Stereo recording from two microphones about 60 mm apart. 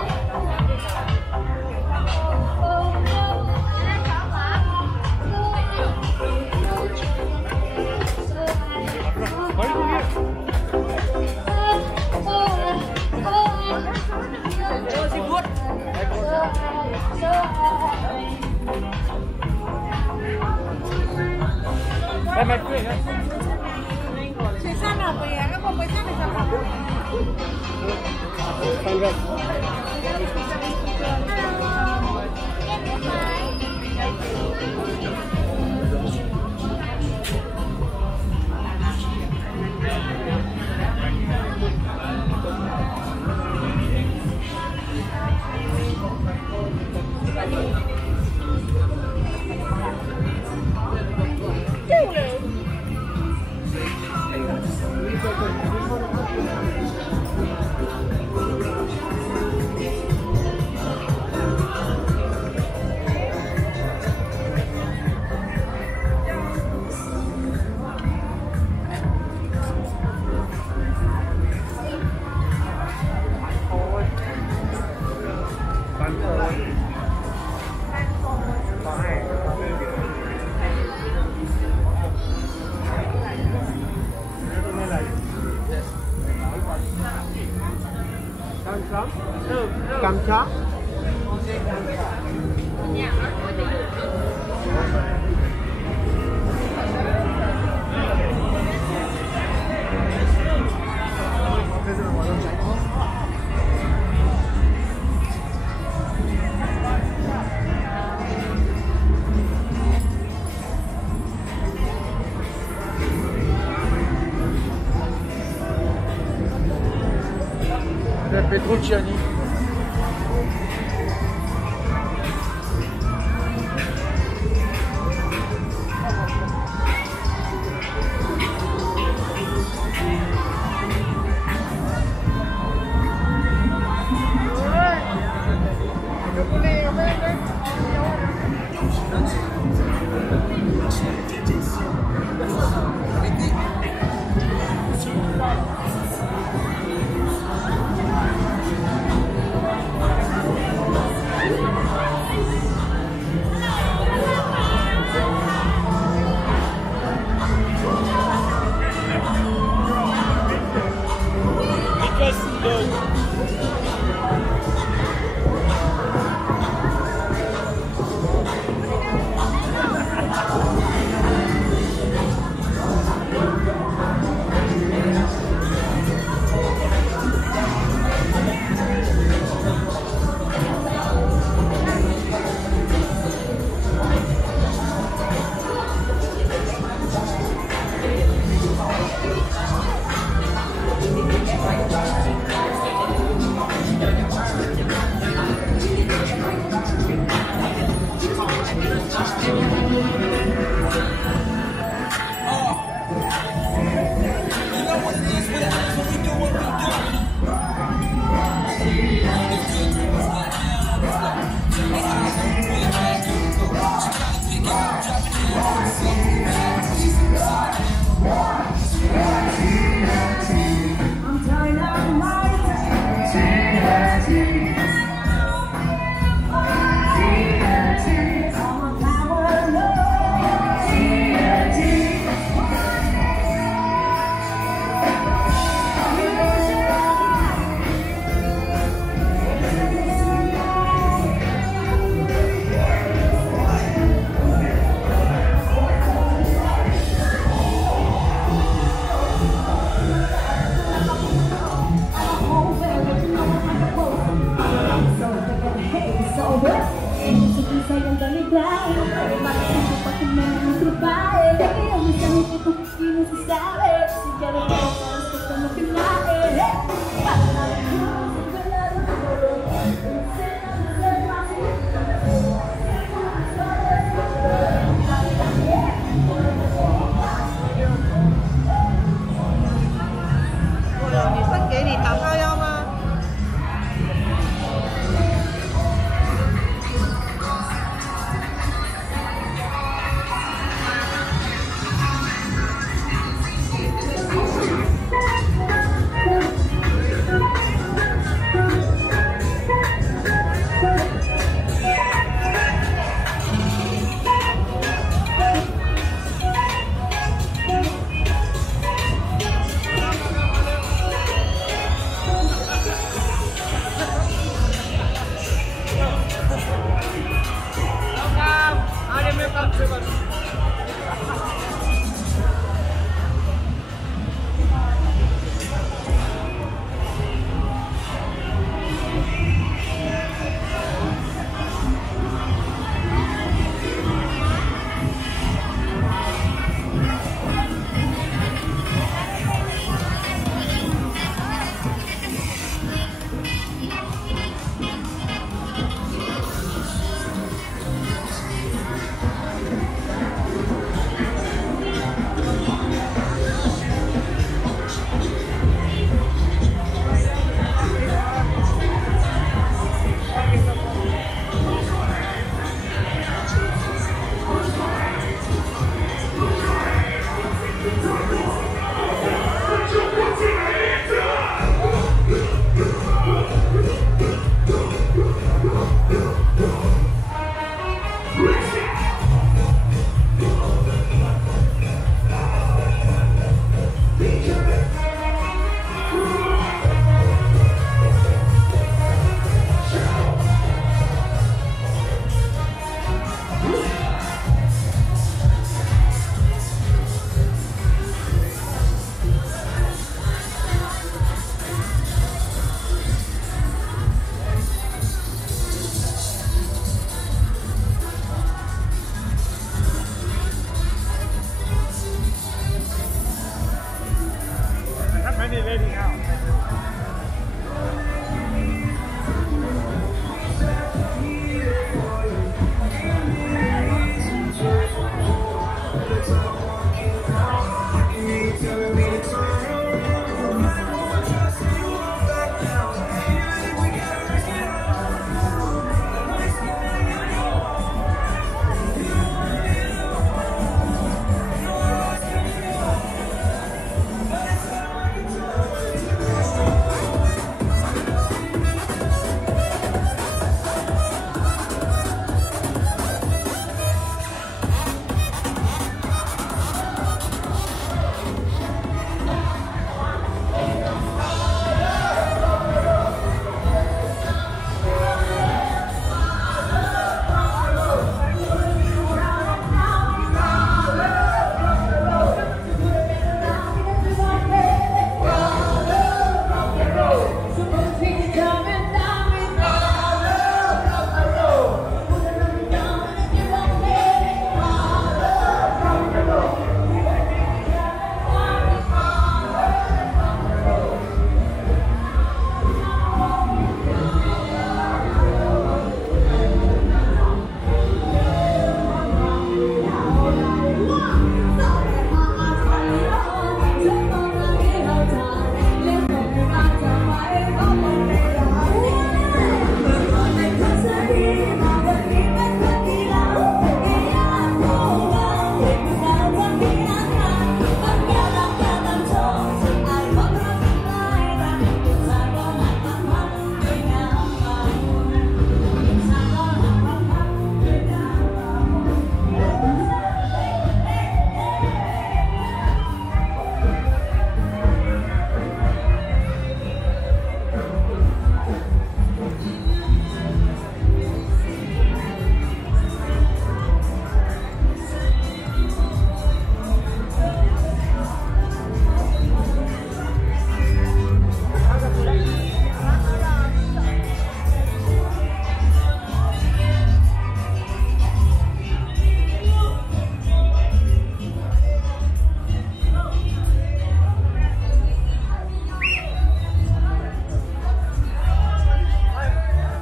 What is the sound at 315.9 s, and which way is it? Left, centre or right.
Music, centre.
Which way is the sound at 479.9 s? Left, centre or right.
Centre.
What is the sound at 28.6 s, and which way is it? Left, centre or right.
Speech, centre.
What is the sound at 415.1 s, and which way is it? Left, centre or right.
Music, centre.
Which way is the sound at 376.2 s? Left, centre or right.
Centre.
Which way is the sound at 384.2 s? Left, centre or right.
Centre.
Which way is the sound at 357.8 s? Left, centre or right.
Centre.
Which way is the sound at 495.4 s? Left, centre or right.
Centre.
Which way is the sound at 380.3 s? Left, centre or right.
Centre.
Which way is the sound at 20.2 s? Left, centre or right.
Centre.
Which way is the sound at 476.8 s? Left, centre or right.
Centre.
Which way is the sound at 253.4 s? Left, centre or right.
Centre.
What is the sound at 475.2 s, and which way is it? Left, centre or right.
Music, centre.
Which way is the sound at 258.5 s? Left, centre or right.
Centre.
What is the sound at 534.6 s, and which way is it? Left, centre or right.
Music, centre.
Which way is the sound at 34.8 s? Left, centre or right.
Centre.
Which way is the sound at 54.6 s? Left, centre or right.
Centre.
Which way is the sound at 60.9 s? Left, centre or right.
Centre.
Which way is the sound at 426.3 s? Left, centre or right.
Centre.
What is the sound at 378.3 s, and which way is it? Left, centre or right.
Music, centre.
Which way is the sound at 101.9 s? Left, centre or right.
Centre.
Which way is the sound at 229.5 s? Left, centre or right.
Centre.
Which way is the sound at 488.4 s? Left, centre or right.
Centre.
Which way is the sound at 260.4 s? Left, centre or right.
Centre.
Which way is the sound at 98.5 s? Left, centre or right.
Centre.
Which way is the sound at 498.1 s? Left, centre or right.
Centre.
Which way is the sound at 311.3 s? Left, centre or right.
Right.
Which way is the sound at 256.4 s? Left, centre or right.
Centre.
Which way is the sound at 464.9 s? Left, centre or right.
Centre.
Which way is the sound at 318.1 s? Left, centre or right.
Centre.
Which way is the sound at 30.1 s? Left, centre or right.
Centre.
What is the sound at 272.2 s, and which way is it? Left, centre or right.
Music, centre.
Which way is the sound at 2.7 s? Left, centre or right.
Centre.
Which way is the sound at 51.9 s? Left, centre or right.
Left.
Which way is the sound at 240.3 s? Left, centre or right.
Centre.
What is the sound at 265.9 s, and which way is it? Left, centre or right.
Music, centre.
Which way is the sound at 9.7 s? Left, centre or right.
Centre.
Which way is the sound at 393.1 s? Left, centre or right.
Centre.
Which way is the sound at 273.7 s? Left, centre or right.
Centre.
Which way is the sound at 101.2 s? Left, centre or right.
Centre.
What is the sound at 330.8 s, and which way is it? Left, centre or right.
Music, centre.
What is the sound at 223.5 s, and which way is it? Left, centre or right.
Music, centre.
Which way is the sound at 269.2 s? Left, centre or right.
Centre.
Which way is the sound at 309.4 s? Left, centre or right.
Centre.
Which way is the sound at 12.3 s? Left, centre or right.
Centre.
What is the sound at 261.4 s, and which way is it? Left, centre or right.
Music, centre.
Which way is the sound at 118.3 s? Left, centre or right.
Right.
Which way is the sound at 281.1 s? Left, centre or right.
Centre.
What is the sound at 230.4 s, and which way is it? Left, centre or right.
Music, centre.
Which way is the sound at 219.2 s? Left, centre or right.
Centre.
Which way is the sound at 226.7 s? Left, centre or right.
Centre.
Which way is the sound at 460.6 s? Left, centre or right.
Centre.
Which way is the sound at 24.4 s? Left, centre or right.
Centre.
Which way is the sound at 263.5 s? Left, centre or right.
Centre.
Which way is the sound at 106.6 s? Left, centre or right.
Centre.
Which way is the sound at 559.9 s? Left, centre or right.
Centre.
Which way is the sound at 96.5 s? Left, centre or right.
Centre.